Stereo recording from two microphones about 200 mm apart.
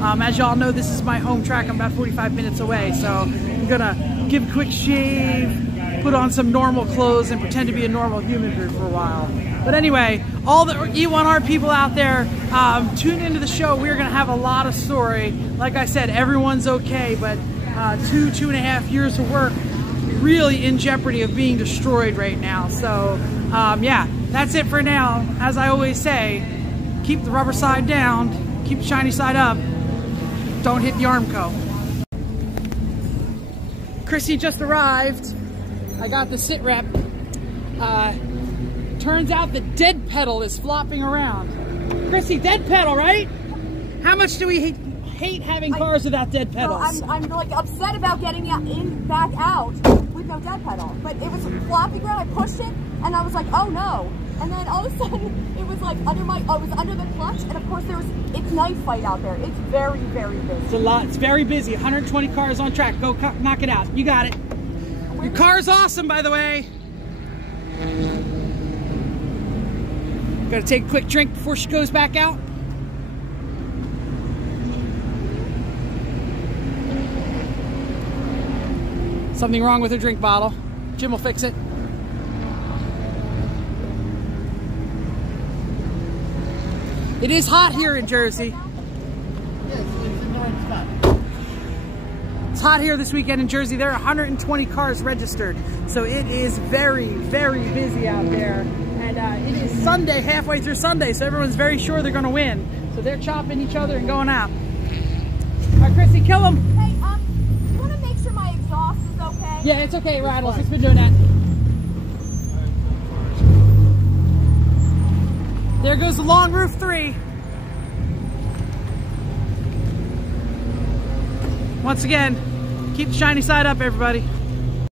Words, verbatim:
Um, as y'all know, this is my home track. I'm about forty-five minutes away, so I'm gonna give a quick shave, put on some normal clothes, and pretend to be a normal human for a while. But anyway, all the E one R people out there, um, tune into the show. We're gonna have a lot of story. Like I said, everyone's okay, but uh, two, two and a half years of work really in jeopardy of being destroyed right now. So um, yeah, that's it for now. As I always say, keep the rubber side down, keep the shiny side up, don't hit the Armco. Chrissy just arrived. I got the sit rep. Uh, turns out the dead pedal is flopping around. Chrissy, dead pedal, right? How much do we hate, hate having cars I, without dead pedals? Well, I'm, I'm like upset about getting it in back out with no dead pedal. But it was flopping around. I pushed it, and I was like, oh no. And then all of a sudden, it was like under my, oh, it was under the clutch, and of course there was, it's knife fight out there. It's very, very busy. It's a lot. It's very busy. one hundred twenty cars on track. Go knock it out. You got it. Your car's awesome, by the way. Gotta take a quick drink before she goes back out. Something wrong with her drink bottle. Jim will fix it. It is hot here in Jersey. Yes, it's a north spot. It's hot here this weekend in Jersey. There are one hundred twenty cars registered. So it is very, very busy out there. And uh, it is Sunday, halfway through Sunday, so everyone's very sure they're going to win. So they're chopping each other and going out. All right, Chrissy, kill them. Hey, um, do you want to make sure my exhaust is okay? Yeah, it's okay, it rattles. It's been doing that. There goes the long roof three. Once again, keep the shiny side up, everybody.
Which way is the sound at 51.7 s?
15° left (ahead or behind).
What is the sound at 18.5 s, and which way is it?
Speech, centre (ahead or behind).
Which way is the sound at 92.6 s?
20° right (ahead or behind).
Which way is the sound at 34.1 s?
Centre (ahead or behind).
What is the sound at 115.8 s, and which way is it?
Speech, 25° left (ahead or behind).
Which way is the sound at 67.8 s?
60° right (ahead or behind).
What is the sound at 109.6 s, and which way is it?
Speech, 20° left (ahead or behind).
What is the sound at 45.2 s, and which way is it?
Speech, 35° right (ahead or behind).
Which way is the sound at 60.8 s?
35° right (ahead or behind).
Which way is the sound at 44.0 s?
55° right (ahead or behind).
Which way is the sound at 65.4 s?
50° right (ahead or behind).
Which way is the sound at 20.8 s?
5° right (ahead or behind).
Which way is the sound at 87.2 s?
25° right (ahead or behind).